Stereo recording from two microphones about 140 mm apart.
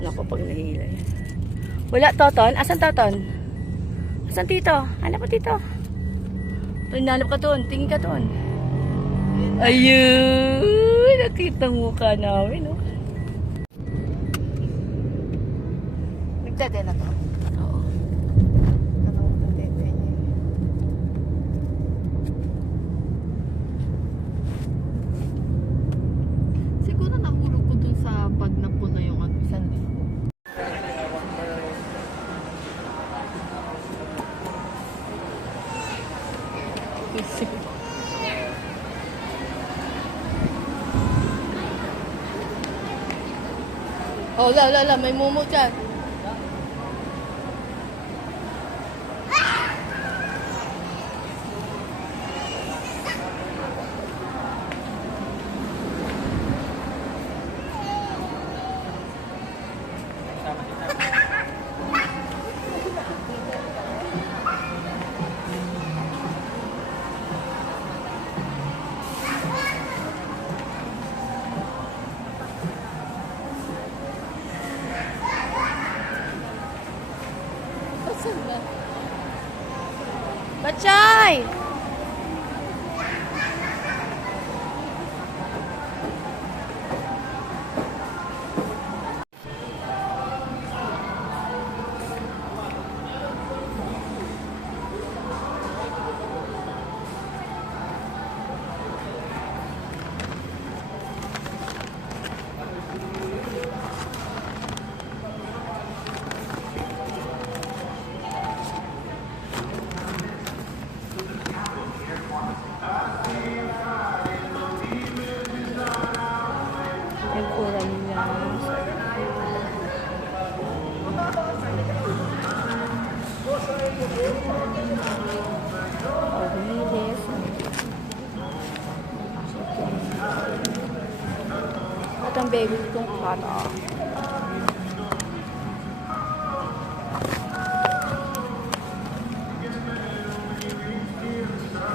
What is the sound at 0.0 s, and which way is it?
Speech, 30° right (ahead or behind).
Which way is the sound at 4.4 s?
15° right (ahead or behind).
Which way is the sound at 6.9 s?
Centre (ahead or behind).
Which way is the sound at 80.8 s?
Centre (ahead or behind).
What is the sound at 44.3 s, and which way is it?
Speech, 75° right (ahead or behind).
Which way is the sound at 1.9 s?
10° right (ahead or behind).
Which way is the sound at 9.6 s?
Centre (ahead or behind).